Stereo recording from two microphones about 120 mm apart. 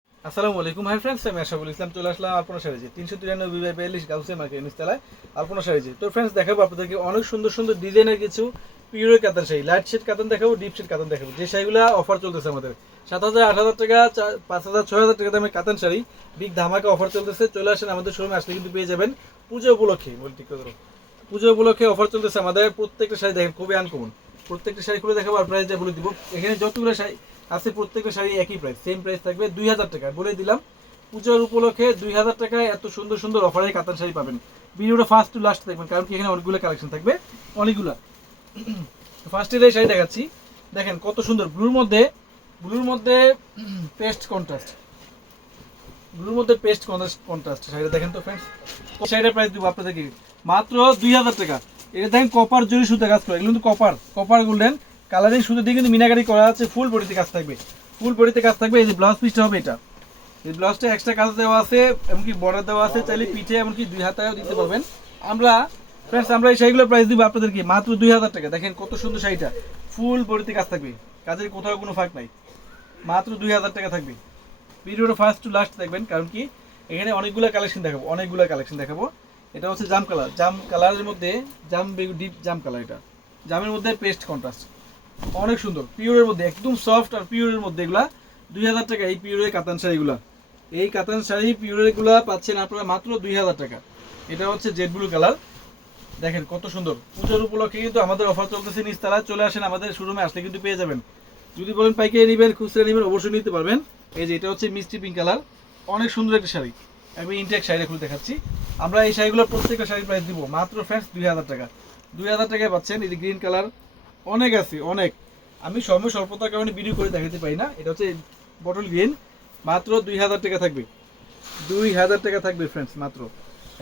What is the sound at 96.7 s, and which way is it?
A man's voice, 10° right (ahead or behind).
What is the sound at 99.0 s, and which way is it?
A man's voice, 5° right (ahead or behind).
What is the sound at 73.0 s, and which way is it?
Speech, 15° right (ahead or behind).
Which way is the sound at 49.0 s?
15° right (ahead or behind).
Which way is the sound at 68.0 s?
30° right (ahead or behind).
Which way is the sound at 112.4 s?
20° right (ahead or behind).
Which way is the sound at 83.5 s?
15° right (ahead or behind).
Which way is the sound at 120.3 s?
10° right (ahead or behind).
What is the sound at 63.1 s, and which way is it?
Speech, 35° right (ahead or behind).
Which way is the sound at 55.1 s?
5° right (ahead or behind).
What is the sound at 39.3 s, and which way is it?
Speech, 20° right (ahead or behind).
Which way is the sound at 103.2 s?
15° right (ahead or behind).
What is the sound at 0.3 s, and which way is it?
Speech, 10° right (ahead or behind).